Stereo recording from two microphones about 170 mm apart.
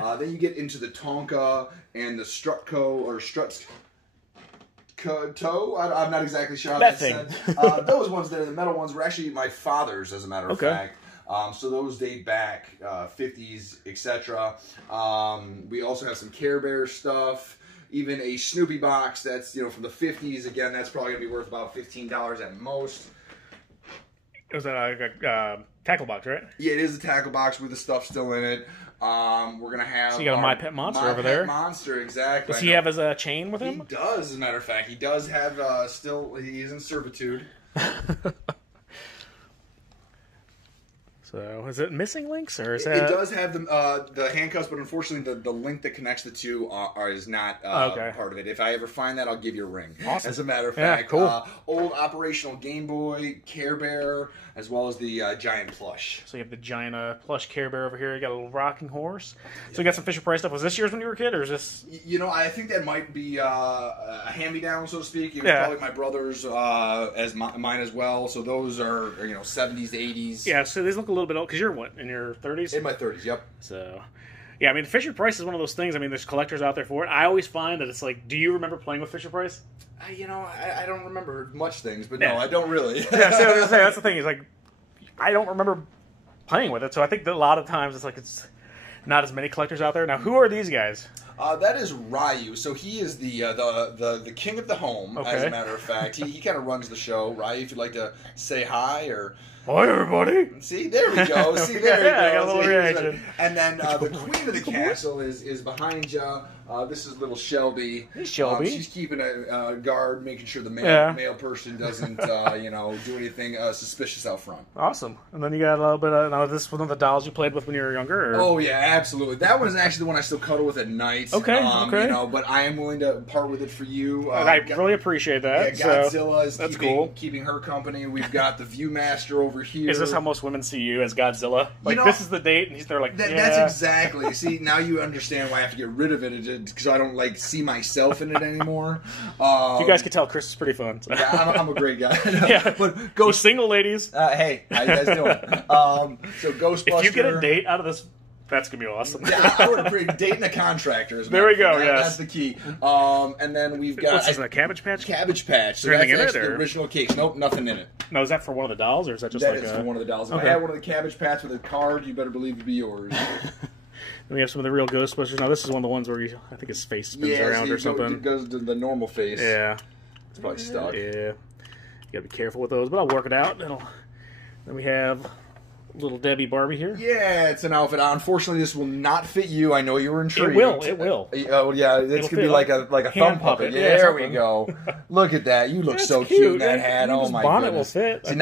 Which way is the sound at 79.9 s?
30° left (ahead or behind).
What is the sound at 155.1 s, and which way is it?
A man's voice, 50° right (ahead or behind).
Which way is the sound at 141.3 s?
10° left (ahead or behind).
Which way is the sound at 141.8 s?
60° right (ahead or behind).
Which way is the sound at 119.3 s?
60° right (ahead or behind).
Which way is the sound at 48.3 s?
70° left (ahead or behind).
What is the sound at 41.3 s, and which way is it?
Speech, 15° left (ahead or behind).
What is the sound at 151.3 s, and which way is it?
A man's voice, 5° left (ahead or behind).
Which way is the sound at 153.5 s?
45° right (ahead or behind).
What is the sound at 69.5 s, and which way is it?
Speech, 30° left (ahead or behind).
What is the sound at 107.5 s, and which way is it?
Speech, 55° right (ahead or behind).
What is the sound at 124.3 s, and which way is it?
Speech, 10° right (ahead or behind).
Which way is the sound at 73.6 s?
5° right (ahead or behind).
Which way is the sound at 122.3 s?
65° right (ahead or behind).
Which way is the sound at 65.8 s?
55° left (ahead or behind).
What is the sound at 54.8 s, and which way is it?
Speech, 65° left (ahead or behind).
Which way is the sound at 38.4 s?
Centre (ahead or behind).